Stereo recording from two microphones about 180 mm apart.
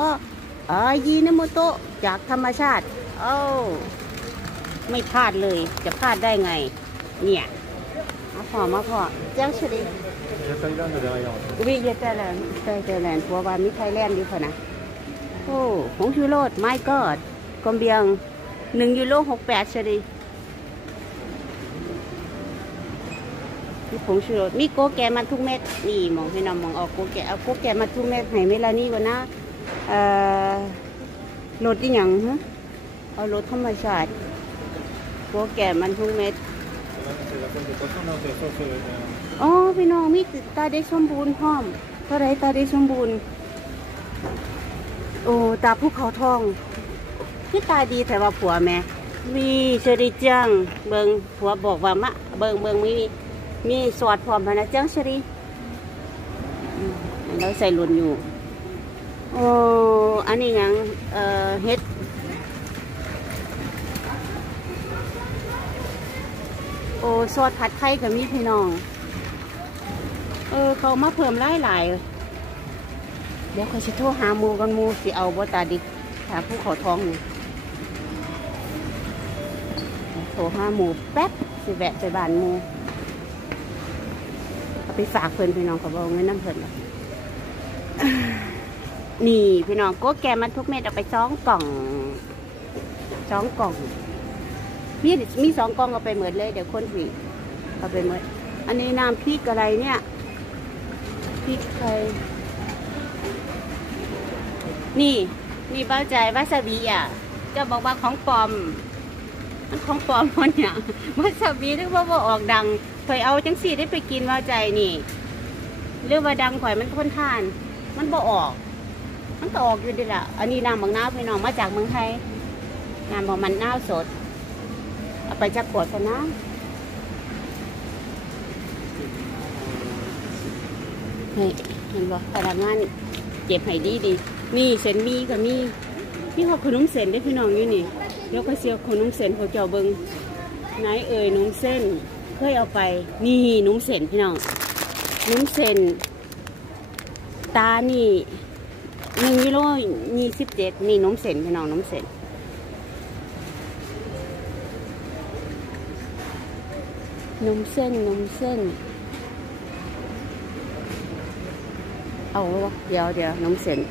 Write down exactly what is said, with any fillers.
อายิโนโมโตะจากธรรมชาติโอ้ไม่พลาดเลยจะพลาดได้ไงเนี่ยมาพอมาพอเจ้าชุดนี้วิเยเตแลนด์เตแลนด์เพราะว่ามีไทยแลนด์อยู่พอนะโอ้ผงชูรสไม่ก็กลมเบียงหนึ่งยูโรหกแปดชุดนี้มีผงชูรสมีโกแกมันทุกเม็ดนี่มองให้น้องมองเอาโกแกเอาโกแกมาทุกเม็ดให้เมลานี่ก่อนนะเอ่อรสที่หยังฮะเอารสธรรมชาติโกแกมันทุกเม็ดอ๋อพี่น้องมีตาเด็กสมบูรณ์พร้อมเท่าไรตาเด็กสมบูรณ์โอ้ตาภูเขาทองคือตาดีแต่ว่าผัวแม่มีเฉลี่ยจังเบิงผัวบอกว่ามะเบิงเบิงมีมีสอดพร้อมนะจังเฉลี่ยเราใส่หลุนอยู่โอ้อันนี้ยังเอ่อเฮ็ดโอ้ซอสผัดไทยกับมีพี่น้องเออเขามาเพิ่มหลายหลายเดี๋ยวเขาจะโทรหามูกันมูสิเอาบ่ตาดิหาผู้ขอท้องนี่โทรหาหมูแป๊บสิแวะไปบ้านมูเอาไปฝากเพื่อนพี่น้องเขาบอกเงินน้ำเพื่อนนี่พี่น้องก็แกมันทุกเม็ดเอาไปสองกล่องสองกล่องมีมีสองกล่องเอาไปหมดเลยเดี๋ยวคนผีเอาไปหมดอันนี้น้ำพริกอะไรเนี่ยพริกไทยนี่นี่เบ้าใจวาซาบิอ่ะจะบอกว่าของปลอมมันของปลอมคนเนี่ยวาซาบินึกว่าว่าออกดังเคยเอาจังสี่ได้ไปกินว่าใจนี่เรื่องว่าดังข่อยมันคนทานมันบ่ออกมันก็ออกอยู่ดีละอันนี้น้ำบางน้าพี่น้องมาจากเมืองไทยน้ำบางมันน้าสดเอาไปจักขวดกันนะเฮ้ยเห็นบ่พนักงานเก็บให้ดีดีนี่เส้นมีกับมีนี่เขาขนมเส้นได้พี่น้องอยู่นี่แล้วก็เสียวขนมเส้นเขาเจ้าเบิ้งไหนเอ่ยนุ่มเส้นเคยเอาไปนี่นุ่มเส้นพี่น้องนุ่มเส้นตานี่หนึ่งยูโรยี่สิบเจ็ดนี่นุ่มเส้นพี่น้องนุ่มเส้นนุ่มเส้นนุ่มเส้นเอาวะเดี๋ยวเดี๋ยวนุ่มเส้น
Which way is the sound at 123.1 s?
Centre (ahead or behind).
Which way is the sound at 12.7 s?
5° left (ahead or behind).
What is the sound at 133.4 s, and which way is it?
Speech, 30° left (ahead or behind).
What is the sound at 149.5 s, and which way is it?
Speech, 25° left (ahead or behind).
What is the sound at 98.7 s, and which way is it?
Speech, 15° left (ahead or behind).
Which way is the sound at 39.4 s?
Centre (ahead or behind).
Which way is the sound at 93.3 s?
10° left (ahead or behind).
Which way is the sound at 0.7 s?
20° left (ahead or behind).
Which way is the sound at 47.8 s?
20° left (ahead or behind).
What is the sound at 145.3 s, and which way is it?
Speech, 20° left (ahead or behind).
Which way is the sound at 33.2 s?
15° left (ahead or behind).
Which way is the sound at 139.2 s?
35° left (ahead or behind).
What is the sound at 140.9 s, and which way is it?
Speech, 35° left (ahead or behind).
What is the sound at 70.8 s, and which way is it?
Speech, 40° left (ahead or behind).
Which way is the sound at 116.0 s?
5° left (ahead or behind).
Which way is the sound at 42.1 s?
10° left (ahead or behind).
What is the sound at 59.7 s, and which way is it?
Speech, 5° left (ahead or behind).